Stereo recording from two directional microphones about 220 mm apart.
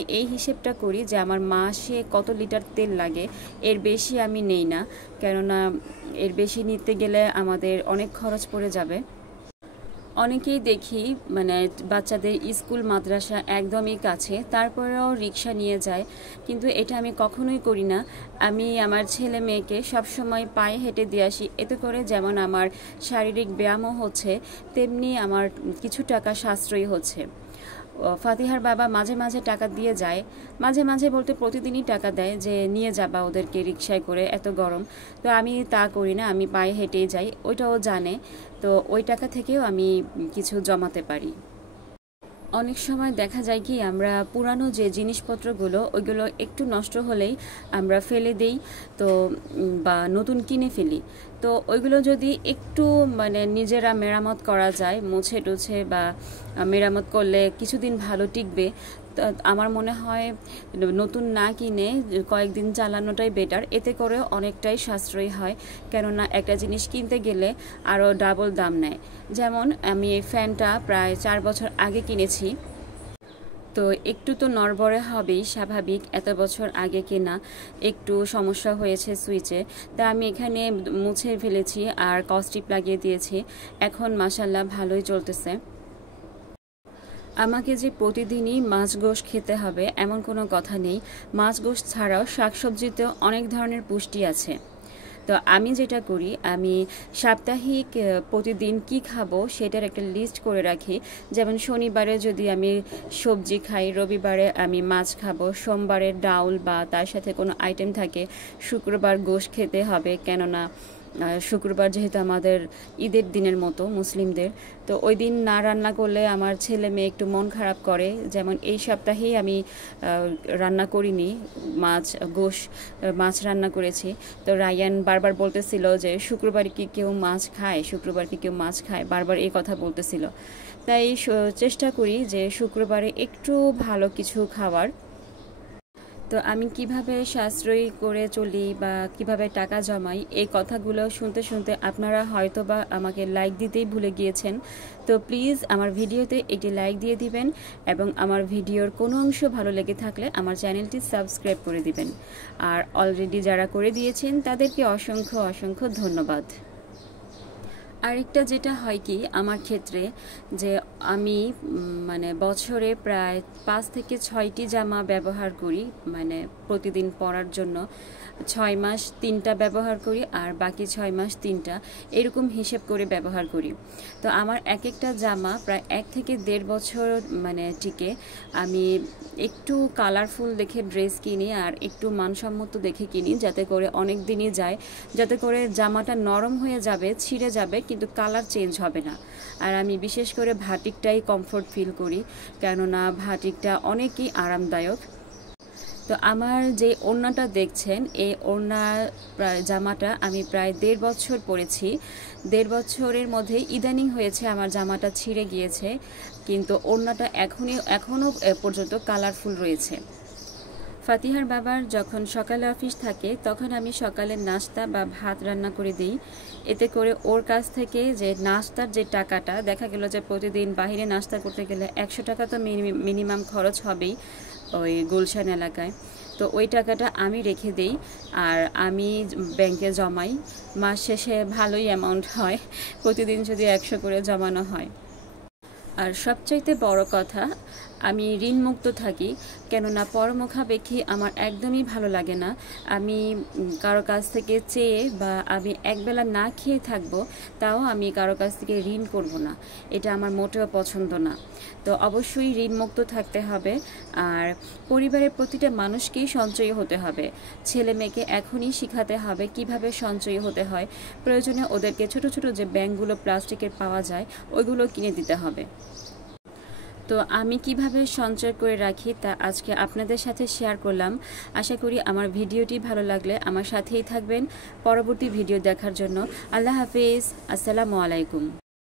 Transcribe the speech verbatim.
এই হিসেবটা করি যে আমার মাসে কত লিটার তেল লাগে, এর বেশি আমি নেই না, কেননা এর বেশি নিতে গেলে আমাদের অনেক খরচ পড়ে যাবে। অনেকেই দেখি মানে বাচ্চাদের স্কুল মাদ্রাসা একদমই কাছে, তারপরেও রিক্সা নিয়ে যায়, কিন্তু এটা আমি কখনোই করি না। আমি আমার ছেলে মেয়েকে সবসময় পায়ে হেঁটে দিয়ে আসি, এতে করে যেমন আমার শারীরিক ব্যায়ামও হচ্ছে, তেমনি আমার কিছু টাকা সাশ্রয়ী হচ্ছে। ফাতিহার বাবা মাঝে মাঝে টাকা দিয়ে যায়, মাঝে মাঝে বলতে প্রতিদিনই টাকা দেয় যে নিয়ে যাবা ওদেরকে রিক্সায় করে, এত গরম। তো আমি তা করি না, আমি পায়ে হেঁটেই যাই, ওইটাও জানে, তো ওই টাকা থেকেও আমি কিছু জমাতে পারি। অনেক সময় দেখা যায় কি আমরা পুরানো যে জিনিসপত্রগুলো ওইগুলো একটু নষ্ট হলেই আমরা ফেলে দেই, তো বা নতুন কিনে ফেলি। তো ওইগুলো যদি একটু মানে নিজেরা মেরামত করা যায়, মুছে টুছে বা মেরামত করলে কিছুদিন ভালো টিকবে। আমার মনে হয় নতুন না কিনে কয়েকদিন চালানোটাই বেটার, এতে করে অনেকটাই সাশ্রয়ী হয়, কেননা একটা জিনিস কিনতে গেলে আরও ডাবল দাম নেয়। যেমন আমি এই ফ্যানটা প্রায় চার বছর আগে কিনেছি, তো একটু তো নড়বড়ে হবেই, স্বাভাবিক, এত বছর আগে কেনা, একটু সমস্যা হয়েছে সুইচে, তা আমি এখানে মুছে ফেলেছি আর কস্টিপ লাগিয়ে দিয়েছি, এখন মাশাআল্লাহ ভালোই চলতেছে। আমাকে যে প্রতিদিনই মাছ গোশ খেতে হবে এমন কোনো কথা নেই, মাছ গোশ ছাড়াও শাকসবজিতেও অনেক ধরনের পুষ্টি আছে। তো আমি যেটা করি, আমি সাপ্তাহিক প্রতিদিন কি খাবো সেটার একটা লিস্ট করে রাখি। যেমন শনিবারে যদি আমি সবজি খাই, রবিবারে আমি মাছ খাবো, সোমবারে ডাউল বা তার সাথে কোনো আইটেম থাকে, শুক্রবার গোশ খেতে হবে, কেননা শুক্রবার যেহেতু আমাদের ঈদের দিনের মতো মুসলিমদের, তো ওই দিন না রান্না করলে আমার ছেলে মেয়ে একটু মন খারাপ করে। যেমন এই সপ্তাহেই আমি রান্না করিনি, মাছ গোশ মাছ রান্না করেছি। তো রায়ান বারবার বলতেছিল যে শুক্রবার কি কেউ মাছ খায়, শুক্রবার কি কেউ মাছ খায়, বারবার এই কথা বলতেছিল। তাই চেষ্টা করি যে শুক্রবারে একটু ভালো কিছু খাওয়ার। তো আমি কিভাবে সাশ্রয়ী করে চলি বা কিভাবে টাকা জমাই, এই কথাগুলো শুনতে শুনতে আপনারা হয়তো বা আমাকে লাইক দিতেই ভুলে গিয়েছেন। তো প্লিজ আমার ভিডিওতে একটি লাইক দিয়ে দিবেন এবং আমার ভিডিওর কোনো অংশ ভালো লেগে থাকলে আমার চ্যানেলটি সাবস্ক্রাইব করে দিবেন। আর অলরেডি যারা করে দিয়েছেন তাদেরকে অসংখ্য অসংখ্য ধন্যবাদ। আরেকটা যেটা হয় কি আমার ক্ষেত্রে, যে আমি মানে বছরে প্রায় পাঁচ থেকে ছয়টি জামা ব্যবহার করি, মানে প্রতিদিন পরার জন্য। ছয় মাস তিনটা ব্যবহার করি আর বাকি ছয় মাস তিনটা, এরকম হিসেব করে ব্যবহার করি। তো আমার এক একটা জামা প্রায় এক থেকে দেড় বছর মানে টিকে। আমি একটু কালারফুল দেখে ড্রেস কিনি আর একটু মানসম্মত দেখে কিনি, যাতে করে অনেক দিনই যায়, যাতে করে জামাটা নরম হয়ে যাবে, ছিঁড়ে যাবে, কিন্তু কালার চেঞ্জ হবে না। আর আমি বিশেষ করে ভাটিকটাই কমফোর্ট ফিল করি, কেননা ভাটিকটা অনেকই আরামদায়ক। তো আমার যে ওড়নাটা দেখছেন, এই ওড়নার জামাটা আমি প্রায় দেড় বছর পরেছি। দেড় বছরের মধ্যে ইদানিং হয়েছে আমার জামাটা ছিঁড়ে গিয়েছে, কিন্তু ওড়নাটা এখনই এখনও পর্যন্ত কালারফুল রয়েছে। ফাতিহার বাবার যখন সকালে অফিস থাকে তখন আমি সকালে নাস্তা বা ভাত রান্না করে দিই, এতে করে ওর কাছ থেকে যে নাস্তার যে টাকাটা, দেখা গেল যে প্রতিদিন বাহিরে নাস্তা করতে গেলে একশো টাকা তো মিনিমাম খরচ হবেই ওই গুলশান এলাকায়, তো ওই টাকাটা আমি রেখে দিই আর আমি ব্যাংকে জমাই। মাস শেষে ভালোই অ্যামাউন্ট হয়, প্রতিদিন যদি একশো করে জমানো হয়। আর সবচাইতে বড় কথা, আমি ঋণমুক্ত থাকি, কেননা পরমুখাপেক্ষী আমার একদমই ভালো লাগে না। আমি কারো কাছ থেকে চেয়ে বা আমি একবেলা না খেয়ে থাকবো, তাও আমি কারো কাছ থেকে ঋণ করব না, এটা আমার মোটেও পছন্দ না। তো অবশ্যই ঋণমুক্ত থাকতে হবে। আর পরিবারের প্রতিটা মানুষকেই সঞ্চয়ী হতে হবে। ছেলে মেয়েকে এখনই শিখাতে হবে কিভাবে সঞ্চয়ী হতে হয়। প্রয়োজনে ওদেরকে ছোট ছোট যে ব্যাগগুলো প্লাস্টিকের পাওয়া যায় ওইগুলো কিনে দিতে হবে। তো আমি কিভাবে সঞ্চয় করে রাখি তা আজকে আপনাদের সাথে শেয়ার করলাম। আশা করি আমার ভিডিওটি ভালো লাগলে আমার সাথেই থাকবেন পরবর্তী ভিডিও দেখার জন্য। আল্লাহ হাফেজ, আসসালামু আলাইকুম।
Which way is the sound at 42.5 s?
45° right (ahead or behind).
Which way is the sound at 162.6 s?
50° right (ahead or behind).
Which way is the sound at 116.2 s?
40° right (ahead or behind).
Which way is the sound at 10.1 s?
50° right (ahead or behind).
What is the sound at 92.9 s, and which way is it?
Speech, 45° right (ahead or behind).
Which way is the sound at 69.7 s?
45° right (ahead or behind).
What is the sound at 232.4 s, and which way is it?
A woman's voice, 50° right (ahead or behind).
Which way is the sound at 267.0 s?
55° right (ahead or behind).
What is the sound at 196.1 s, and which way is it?
Speech, 45° right (ahead or behind).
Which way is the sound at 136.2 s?
45° right (ahead or behind).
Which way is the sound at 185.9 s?
50° right (ahead or behind).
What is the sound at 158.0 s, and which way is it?
Speech, 50° right (ahead or behind).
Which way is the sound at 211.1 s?
50° right (ahead or behind).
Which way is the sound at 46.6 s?
45° right (ahead or behind).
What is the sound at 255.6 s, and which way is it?
Speech, 45° right (ahead or behind).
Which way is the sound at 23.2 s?
50° right (ahead or behind).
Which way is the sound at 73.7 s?
50° right (ahead or behind).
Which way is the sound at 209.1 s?
45° right (ahead or behind).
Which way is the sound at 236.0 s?
50° right (ahead or behind).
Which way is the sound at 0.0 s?
45° right (ahead or behind).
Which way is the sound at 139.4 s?
40° right (ahead or behind).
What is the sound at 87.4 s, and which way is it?
Speech, 45° right (ahead or behind).